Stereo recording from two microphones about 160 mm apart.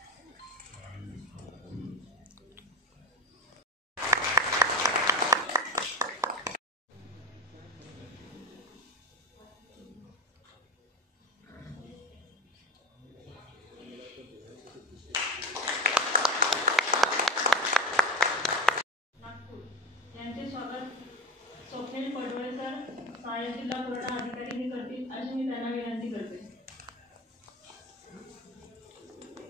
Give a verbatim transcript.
सहाय्यक जिल्हा पुरवठा अधिकारी करतील अशी मी त्यांना विनंती करते।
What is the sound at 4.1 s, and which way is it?
Applause, 20° right (ahead or behind).